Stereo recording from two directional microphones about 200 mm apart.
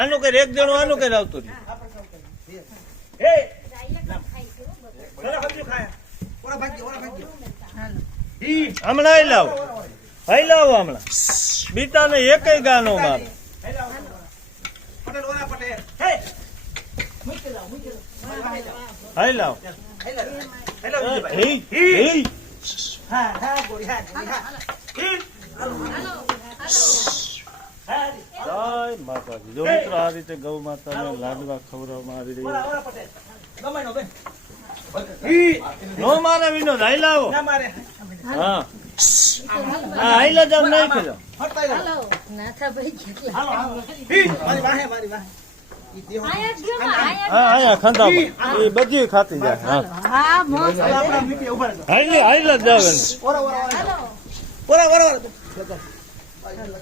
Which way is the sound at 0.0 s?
Centre (ahead or behind).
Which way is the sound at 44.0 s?
60° right (ahead or behind).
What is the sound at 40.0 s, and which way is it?
Speech, 10° right (ahead or behind).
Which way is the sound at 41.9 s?
55° right (ahead or behind).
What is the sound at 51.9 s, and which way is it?
Speech, 30° right (ahead or behind).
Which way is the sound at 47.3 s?
20° right (ahead or behind).